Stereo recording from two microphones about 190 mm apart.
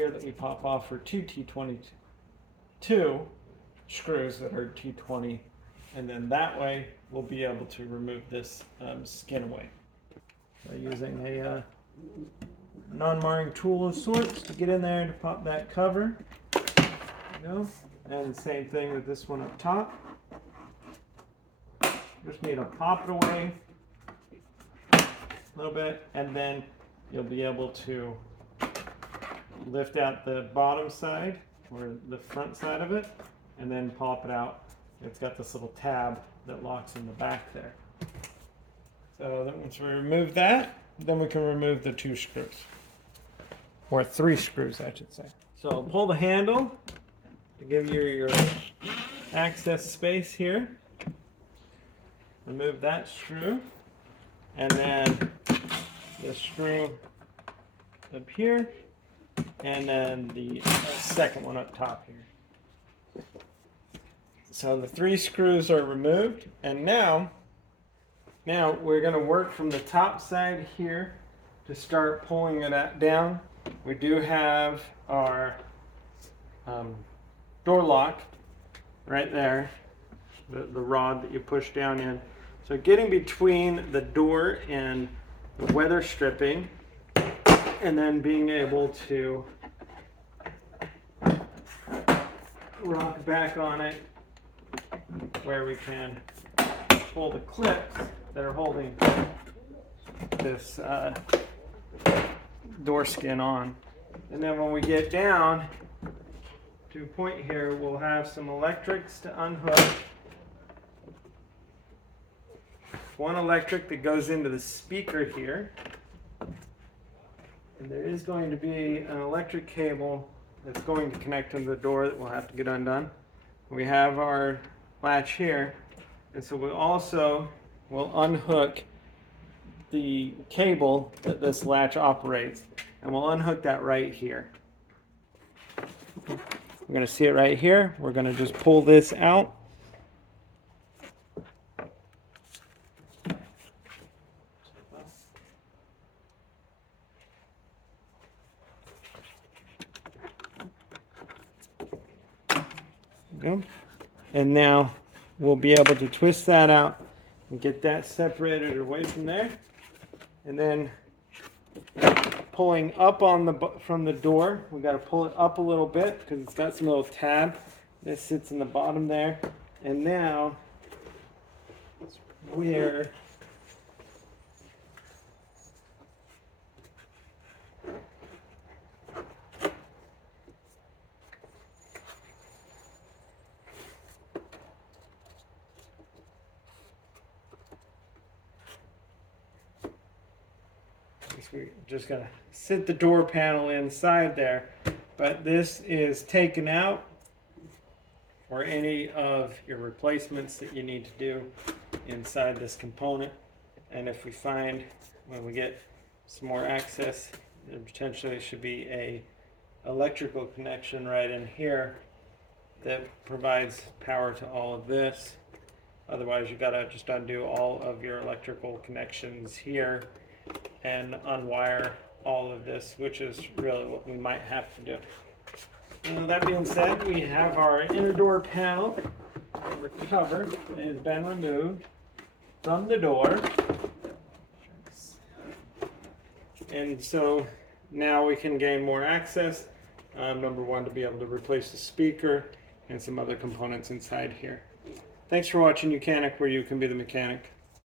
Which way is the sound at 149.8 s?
5° left (ahead or behind).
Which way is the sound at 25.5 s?
20° left (ahead or behind).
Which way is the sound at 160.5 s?
20° right (ahead or behind).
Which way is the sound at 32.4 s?
15° left (ahead or behind).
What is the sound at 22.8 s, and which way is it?
Speech, 15° left (ahead or behind).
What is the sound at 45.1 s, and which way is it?
Speech, 25° left (ahead or behind).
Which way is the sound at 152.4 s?
5° left (ahead or behind).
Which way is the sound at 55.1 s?
15° right (ahead or behind).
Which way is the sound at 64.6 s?
45° right (ahead or behind).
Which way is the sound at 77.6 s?
20° right (ahead or behind).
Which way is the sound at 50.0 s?
40° right (ahead or behind).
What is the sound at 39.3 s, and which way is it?
Speech, 40° left (ahead or behind).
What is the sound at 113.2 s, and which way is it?
A man's voice, 5° right (ahead or behind).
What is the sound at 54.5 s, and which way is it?
Speech, 40° right (ahead or behind).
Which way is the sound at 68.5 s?
35° right (ahead or behind).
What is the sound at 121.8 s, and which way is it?
Speech, 5° right (ahead or behind).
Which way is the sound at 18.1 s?
15° left (ahead or behind).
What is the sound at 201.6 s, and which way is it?
Drawer open or close, 25° right (ahead or behind).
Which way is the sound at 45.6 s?
40° right (ahead or behind).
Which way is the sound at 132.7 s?
Centre (ahead or behind).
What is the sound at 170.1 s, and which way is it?
Speech, 40° right (ahead or behind).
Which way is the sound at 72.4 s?
20° right (ahead or behind).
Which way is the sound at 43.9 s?
20° left (ahead or behind).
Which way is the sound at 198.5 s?
50° right (ahead or behind).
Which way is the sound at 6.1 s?
35° left (ahead or behind).